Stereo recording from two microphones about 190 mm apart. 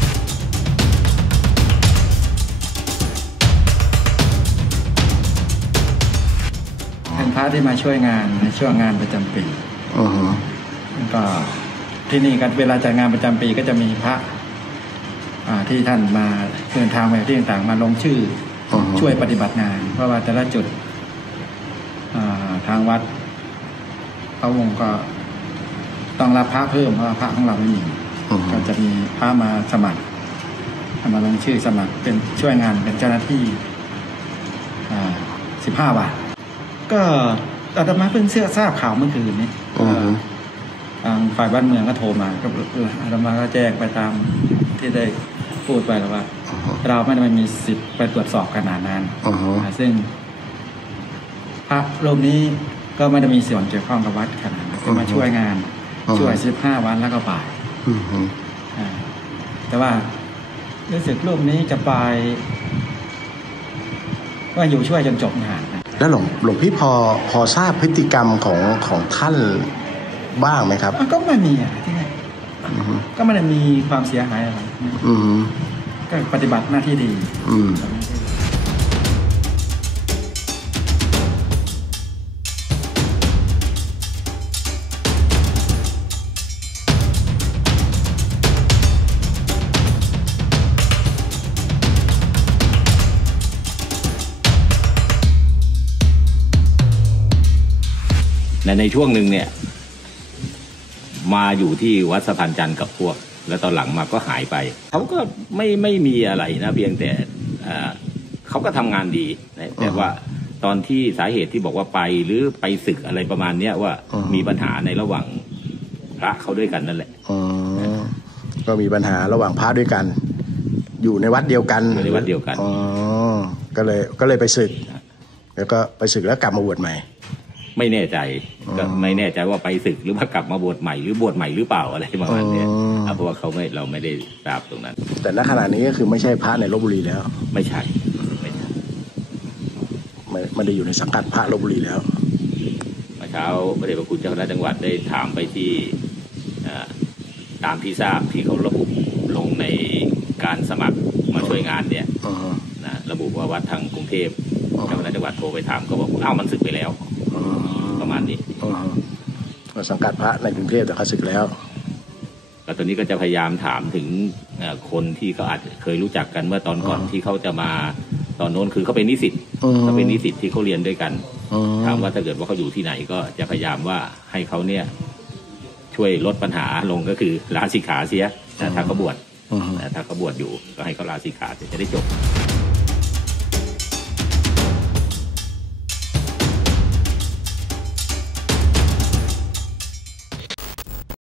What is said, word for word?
เป็นพระที่มาช่วยงานในช่วงงานประจำปีอ๋อก็ที่นี่กันเวลาจัดงานประจำปีก็จะมีพระที่ท่านมาเดินทางไปที่ต่างๆมาลงชื่อช่วยปฏิบัติงานเพราะว่าแต่ละจุดทางวัดพระวงศ์ก็ต้องรับพระเพิ่มเพราะว่าพระของเราไม่มีก็จะมีพระมาสมัครมาลงชื่อสมัครเป็นช่วยงานเป็นเจ้าหน้าที่สิบห้าบาทก็อาตมาเพิ่งเชื่อทราบข่าวเมื่อคืนนี้ทางฝ่ายบ้านเมืองก็โทรมาก็อาตมาก็แจ้งไปตามที่ได้พูดไปแล้วว่าเราไม่ได้มีสิทธิ์ไปตรวจสอบขนาดนั้นซึ่งพระรูปนี้ก็ไม่ได้มีส่วนเกี่ยวข้องกับวัดขนาดนั้นคือมาช่วยงานช่วยสิบห้าวันแล้วก็ไปแต่ว่ารู้สึกรูปนี้จะไปว่าอยู่ช่วยจนจบงานแล้วหลวงหลวงพี่พอพอทราบพฤติกรรมของของท่านบ้างไหมครับก็ไม่มีอ่ะที่ไหนก็ไม่ได้มีความเสียหายอะไรก็ปฏิบัติหน้าที่ดีในในช่วงหนึ่งเนี่ยมาอยู่ที่วัดสะพานจันทร์กับพวกแล้วตอนหลังมาก็หายไปเขาก็ไม่ไม่มีอะไรนะเพียงแต่เขาก็ทำงานดีนะแต่ว่าตอนที่สาเหตุที่บอกว่าไปหรือไปศึกอะไรประมาณเนี้ยว่ามีปัญหาในระหว่างพระเขาด้วยกันนั่นแหละก็มีปัญหาระหว่างพระด้วยกันอยู่ในวัดเดียวกันในวัดเดียวกันอ๋อก็เลยก็เลยไปศึกแล้วก็ไปศึกแล้วกลับมาบวชใหม่ไม่แน่ใจก็ไม่แน่ใจว่าไปศึกหรือว่ากลับมาบวชใหม่หรือบวชใหม่หรือเปล่าอะไรประมาณนี้เพราะว่าเขาไม่เราไม่ได้ทราบตรงนั้นแต่ณขณะนี้ก็คือไม่ใช่พระในลพบุรีแล้วไม่ใช่ไม่ใช่ไม่ไม่ได้อยู่ในสังกัดพระลพบุรีแล้วเมื่อเช้าพระเดชพระคุณเจ้าคณะจังหวัดได้ถามไปที่ตามที่ทราบที่เขาระบุลงในการสมัครมาช่วยงานเนี่ยนะระบุว่าวัดทางกรุงเทพเจ้าคณะจังหวัดโทรไปถามก็บอกอ้าวมันศึกไปแล้วประมาณนี้สังกัดพระในกรุงเทพแต่เขาศึกแล้วแล้วตอนนี้ก็จะพยายามถามถึงคนที่เขาอาจเคยรู้จักกันเมื่อตอนก่อนที่เขาจะมาตอนโน้นคือเขาเป็นนิสิตเขาเป็นนิสิตที่เขาเรียนด้วยกันถามว่าถ้าเกิดว่าเขาอยู่ที่ไหนก็จะพยายามว่าให้เขาเนี่ยช่วยลดปัญหาลงก็คือลาสิกขาเสียถ้าเขาบวชถ้าเขาบวชอยู่ก็ให้เขาลาสิกขาจะได้จบ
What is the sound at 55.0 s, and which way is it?
Speech, centre (ahead or behind).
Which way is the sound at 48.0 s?
5° left (ahead or behind).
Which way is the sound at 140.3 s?
20° left (ahead or behind).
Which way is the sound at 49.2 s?
20° left (ahead or behind).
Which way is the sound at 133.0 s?
Centre (ahead or behind).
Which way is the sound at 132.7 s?
20° left (ahead or behind).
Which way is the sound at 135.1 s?
25° left (ahead or behind).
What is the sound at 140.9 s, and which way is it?
A man's voice, 30° left (ahead or behind).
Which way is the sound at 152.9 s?
5° left (ahead or behind).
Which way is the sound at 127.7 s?
5° left (ahead or behind).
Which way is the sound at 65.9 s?
20° left (ahead or behind).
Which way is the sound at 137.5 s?
Centre (ahead or behind).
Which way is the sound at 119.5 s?
25° left (ahead or behind).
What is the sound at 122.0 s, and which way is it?
A man's voice, 5° left (ahead or behind).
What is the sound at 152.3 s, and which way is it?
Speech, 20° left (ahead or behind).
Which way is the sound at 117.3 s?
20° left (ahead or behind).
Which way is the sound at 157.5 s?
20° left (ahead or behind).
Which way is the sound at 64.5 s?
Centre (ahead or behind).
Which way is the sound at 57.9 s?
15° left (ahead or behind).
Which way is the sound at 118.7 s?
20° left (ahead or behind).